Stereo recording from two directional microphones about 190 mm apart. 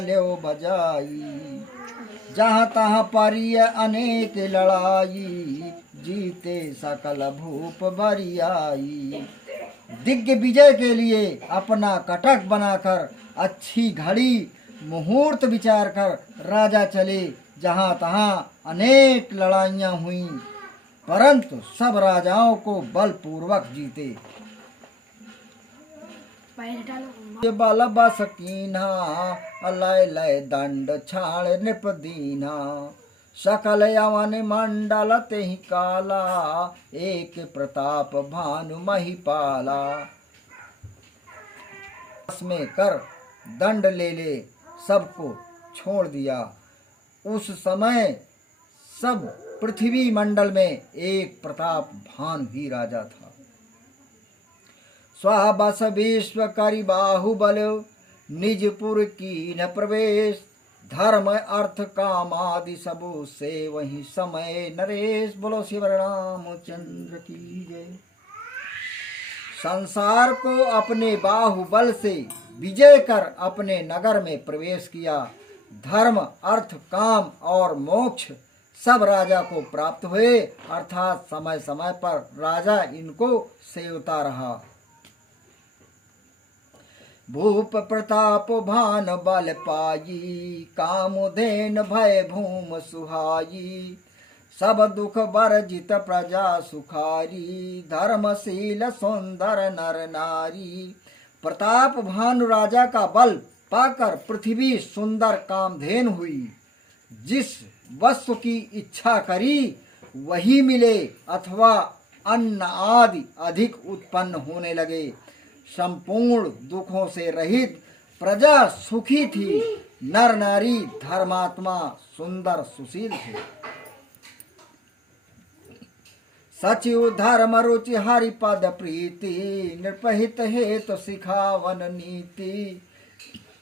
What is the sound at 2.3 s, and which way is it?
A man's voice, 20° left (ahead or behind).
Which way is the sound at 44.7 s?
20° left (ahead or behind).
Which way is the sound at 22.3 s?
20° left (ahead or behind).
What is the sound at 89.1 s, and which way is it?
Speech, 20° left (ahead or behind).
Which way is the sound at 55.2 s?
20° left (ahead or behind).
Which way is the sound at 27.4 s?
20° left (ahead or behind).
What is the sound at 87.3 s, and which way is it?
Speech, 20° left (ahead or behind).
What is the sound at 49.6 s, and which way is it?
A man's voice, 20° left (ahead or behind).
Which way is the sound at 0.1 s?
20° left (ahead or behind).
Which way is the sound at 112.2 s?
20° left (ahead or behind).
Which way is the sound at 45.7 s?
20° left (ahead or behind).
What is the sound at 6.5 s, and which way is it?
A man's voice, 20° left (ahead or behind).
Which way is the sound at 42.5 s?
25° left (ahead or behind).